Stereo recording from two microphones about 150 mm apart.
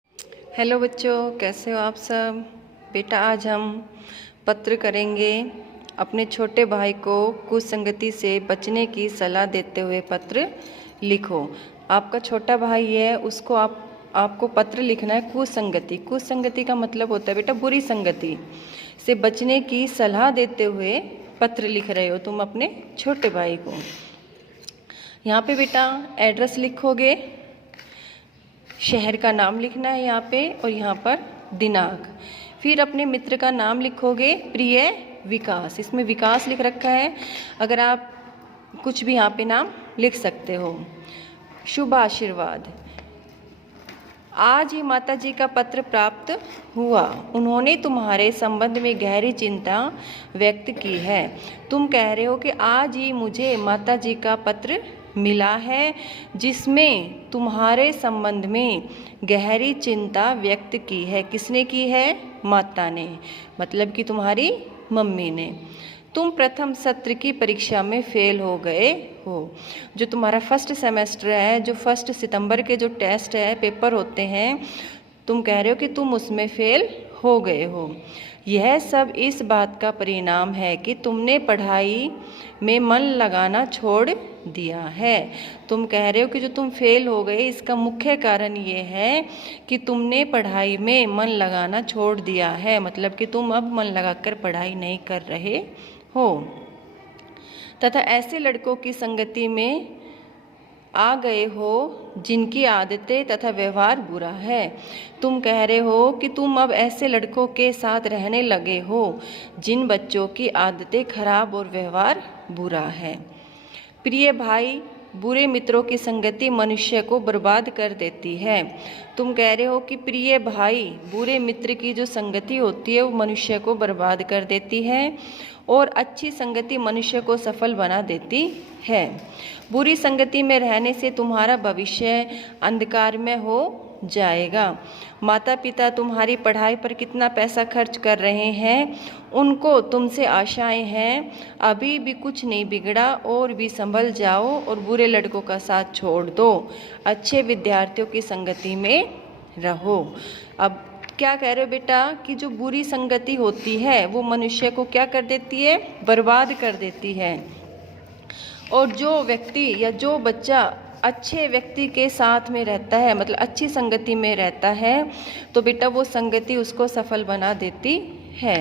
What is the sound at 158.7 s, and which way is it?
A man's voice, 30° right (ahead or behind).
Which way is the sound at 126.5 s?
35° right (ahead or behind).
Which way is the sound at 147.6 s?
30° right (ahead or behind).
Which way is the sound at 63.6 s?
35° right (ahead or behind).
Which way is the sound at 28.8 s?
30° right (ahead or behind).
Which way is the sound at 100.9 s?
35° right (ahead or behind).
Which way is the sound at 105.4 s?
35° right (ahead or behind).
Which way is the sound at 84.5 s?
35° right (ahead or behind).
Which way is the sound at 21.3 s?
30° right (ahead or behind).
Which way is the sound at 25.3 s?
30° right (ahead or behind).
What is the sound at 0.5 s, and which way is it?
A woman's voice, 30° right (ahead or behind).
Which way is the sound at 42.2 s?
30° right (ahead or behind).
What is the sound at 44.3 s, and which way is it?
A woman's voice, 35° right (ahead or behind).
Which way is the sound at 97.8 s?
35° right (ahead or behind).